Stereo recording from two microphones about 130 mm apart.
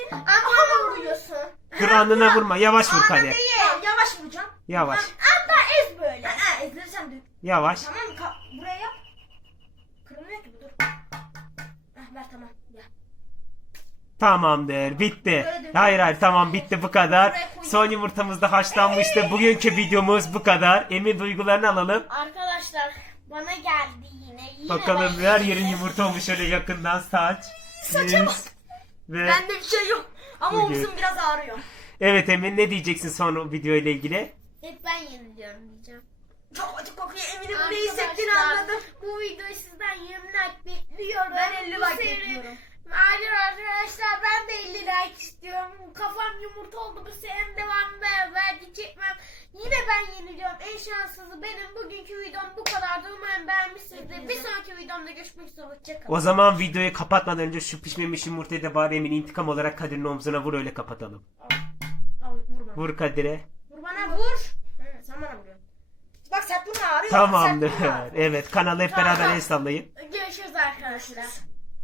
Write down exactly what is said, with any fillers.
Aklına vuruyorsun. Kur'an'ına vurma. Yavaş vur Kader. Yavaş vuracağım. Yavaş. Hatta ez böyle. Ha, ezdirsem de. Yavaş. Tamam buraya yap. Kırılmıyor ki bu, dur. Heh, ver tamam. Ya. Tamamdır. Bitti. Hayır hayır tamam bitti bu kadar. Son yumurtamız da haşlanmıştı. Bugünkü videomuz bu kadar. Emir duygularını alalım. Arkadaşlar bana geldi yine. yine Bakalım her yerin yumurta olmuş, şöyle yakından saç. Saça bak. Ve bende bir şey yok. Ama omzum biraz ağrıyor. Evet Emir, ne diyeceksin son video ile ilgili? Hep ben yeniliyorum diyeceğim. Çok acı kokuyor Emir'in ne hissettiğini anladım. Bu videoyu sizden yirmi like bekliyorum. Ben elli like bekliyorum. Hayır arkadaşlar ben de elli like istiyorum. Kafam yumurta oldu, bu senin devamı ver, belki çekmem. Yine ben yeniliyorum. En şanssızı benim. Bugünkü videom bu kadardı. Umarım beğenmişsinizdir. Bir sonraki videomda görüşmek üzere. Hoşçakalın. O zaman videoyu kapatmadan önce şu pişmemiş yumurtayı da bari Emin intikam olarak Kadir'in omzuna vur, öyle kapatalım. Al, al, vur bana. Vur Kadir'e. Vur bana vur. Hı, sen bana vuruyorsun. Bak sertliğim ağrıyor. Tamamdır. Evet, kanalı hep beraber el sallayın. Görüşürüz arkadaşlar.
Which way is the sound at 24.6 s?
10° right (ahead or behind).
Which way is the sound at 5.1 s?
15° right (ahead or behind).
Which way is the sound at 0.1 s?
20° right (ahead or behind).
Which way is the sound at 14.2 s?
5° left (ahead or behind).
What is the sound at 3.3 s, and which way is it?
A child's voice, 15° right (ahead or behind).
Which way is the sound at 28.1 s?
40° left (ahead or behind).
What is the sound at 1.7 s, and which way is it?
Speech, 5° left (ahead or behind).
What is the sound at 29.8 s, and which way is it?
A woman's voice, 10° left (ahead or behind).